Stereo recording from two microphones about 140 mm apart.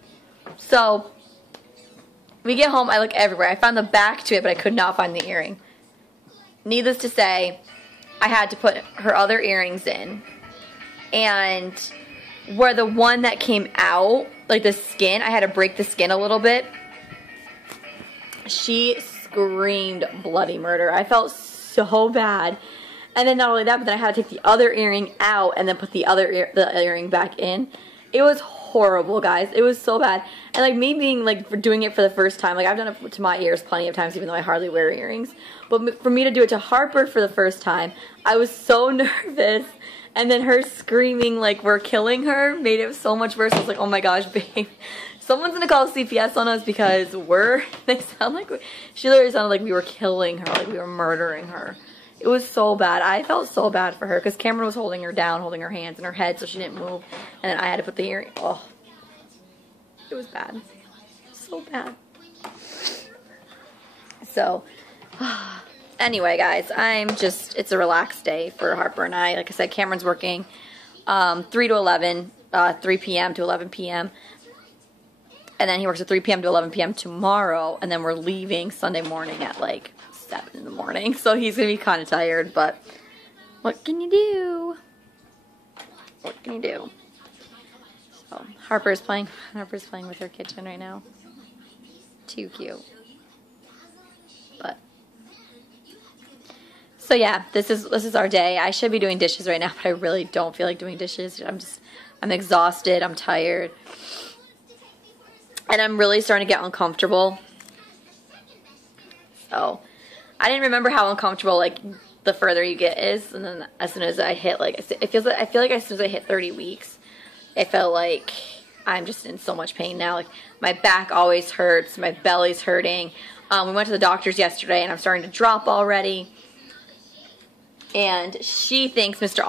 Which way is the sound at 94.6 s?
5° right (ahead or behind).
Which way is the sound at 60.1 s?
Centre (ahead or behind).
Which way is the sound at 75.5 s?
5° left (ahead or behind).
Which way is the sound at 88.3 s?
Centre (ahead or behind).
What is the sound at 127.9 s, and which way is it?
A woman's voice, 15° left (ahead or behind).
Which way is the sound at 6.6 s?
5° left (ahead or behind).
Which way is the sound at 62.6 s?
20° left (ahead or behind).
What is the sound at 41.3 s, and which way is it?
A woman's voice, 5° left (ahead or behind).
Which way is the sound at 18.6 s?
35° right (ahead or behind).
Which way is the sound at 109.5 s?
10° left (ahead or behind).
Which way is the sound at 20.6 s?
20° right (ahead or behind).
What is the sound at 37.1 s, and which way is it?
A woman's voice, 35° right (ahead or behind).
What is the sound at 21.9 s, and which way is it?
A woman's voice, 35° right (ahead or behind).